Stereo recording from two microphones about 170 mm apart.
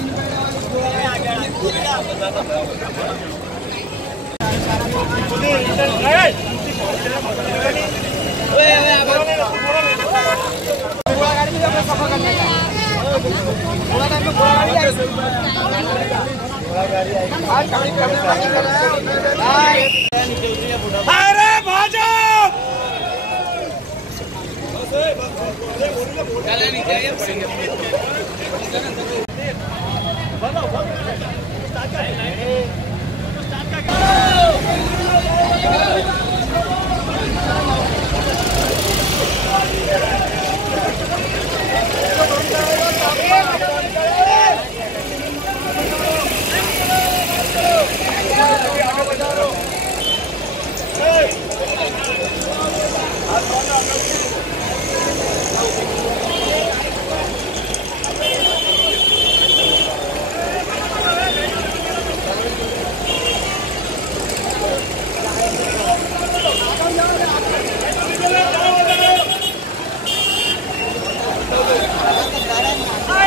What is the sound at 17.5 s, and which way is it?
Speech, 15° left (ahead or behind).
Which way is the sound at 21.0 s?
5° left (ahead or behind).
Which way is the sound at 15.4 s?
25° left (ahead or behind).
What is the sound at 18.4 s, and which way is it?
Vehicle, 25° left (ahead or behind).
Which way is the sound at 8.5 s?
45° left (ahead or behind).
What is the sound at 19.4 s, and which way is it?
Music, 10° left (ahead or behind).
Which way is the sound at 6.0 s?
Centre (ahead or behind).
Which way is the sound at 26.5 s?
75° right (ahead or behind).